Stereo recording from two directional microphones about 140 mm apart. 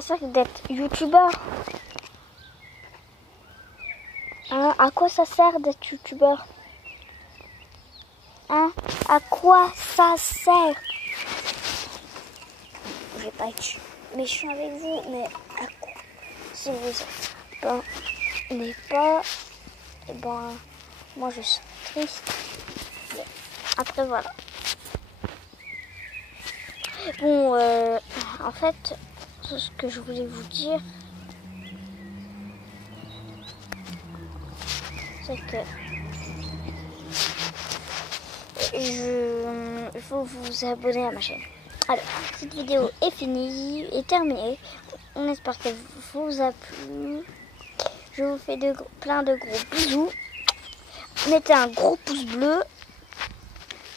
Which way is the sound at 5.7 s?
20° left (ahead or behind).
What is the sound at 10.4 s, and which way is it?
Speech, 40° left (ahead or behind).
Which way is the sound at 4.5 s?
30° left (ahead or behind).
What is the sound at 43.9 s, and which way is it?
Speech, 30° left (ahead or behind).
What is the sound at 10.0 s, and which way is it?
Speech, 25° left (ahead or behind).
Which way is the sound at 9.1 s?
15° left (ahead or behind).